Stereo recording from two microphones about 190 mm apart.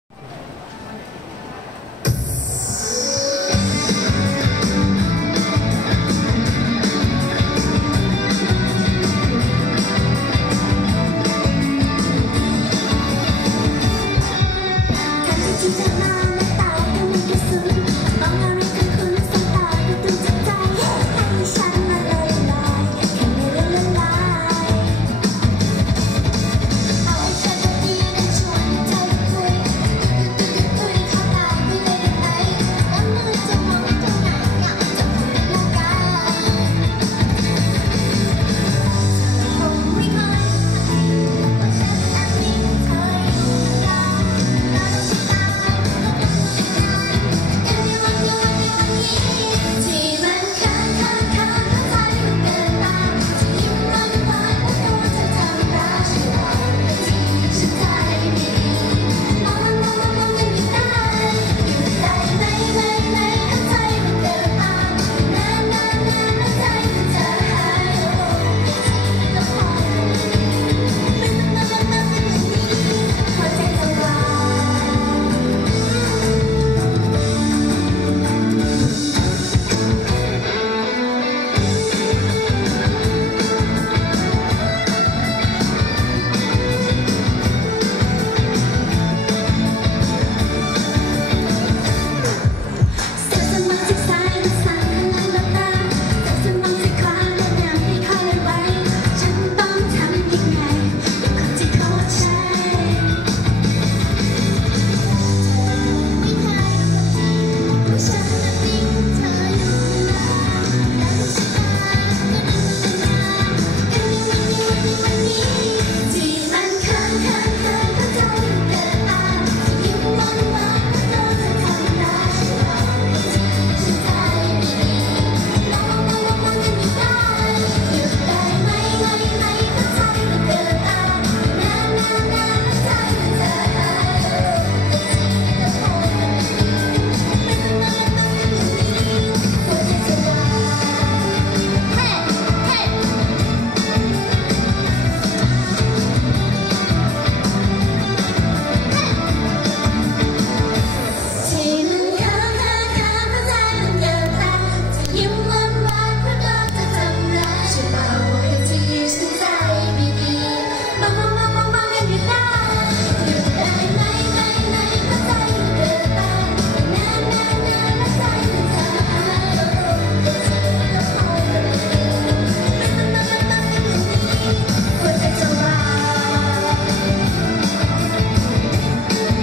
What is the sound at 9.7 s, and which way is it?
Music, 40° right (ahead or behind).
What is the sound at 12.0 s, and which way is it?
Music, 45° right (ahead or behind).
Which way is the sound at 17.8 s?
35° right (ahead or behind).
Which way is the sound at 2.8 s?
40° right (ahead or behind).